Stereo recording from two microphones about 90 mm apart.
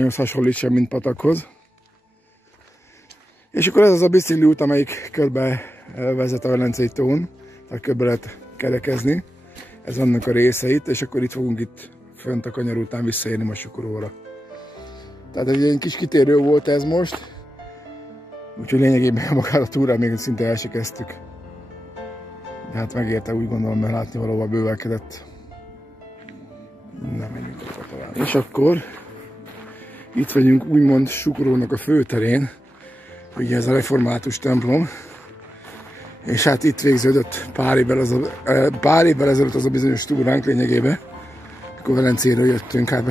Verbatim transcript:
Összehasonlítsam, mint patakhoz. És akkor ez az a bicikli út, amelyik körbe vezet a Velencei tón, tehát körbe lehet kerekezni. Ez annak a részeit, és akkor itt fogunk itt fönt a kanyar után visszaérni Masukuróra. Tehát egy ilyen kis kitérő volt ez most, úgyhogy lényegében magára a túrán még szinte el se kezdtük. De hát megérte, úgy gondolom, mert látni valóban bővelkedett. Nem menjünk akkor tovább. És akkor itt vagyunk úgymond Sukurónak a főterén, ugye ez a református templom, és hát itt végződött pár évvel, az a, pár évvel ezelőtt az a bizonyos túránk lényegében, akkor Velencéről jöttünk. Hát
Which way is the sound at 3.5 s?
25° left (ahead or behind).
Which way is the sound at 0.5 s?
15° left (ahead or behind).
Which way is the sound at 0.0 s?
25° left (ahead or behind).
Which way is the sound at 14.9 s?
50° left (ahead or behind).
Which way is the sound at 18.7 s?
35° left (ahead or behind).